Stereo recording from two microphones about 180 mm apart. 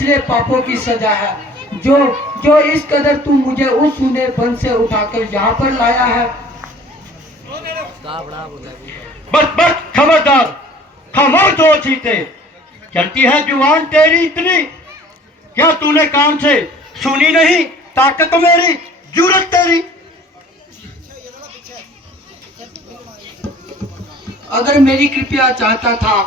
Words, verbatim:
पिछले पापों की सजा है, जो जो इस कदर तू मुझे उस सूने बन से उठाकर यहाँ पर लाया है। बस बस खबरदार, खामोश हो चीते। चलती है जुबान तेरी इतनी, क्या तूने कान से सुनी नहीं ताकत मेरी, जुर्रत तेरी। अगर मेरी कृपया चाहता था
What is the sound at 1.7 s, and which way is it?
Children playing, 25° right (ahead or behind).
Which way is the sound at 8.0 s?
30° right (ahead or behind).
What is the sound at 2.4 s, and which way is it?
A man's voice, 10° left (ahead or behind).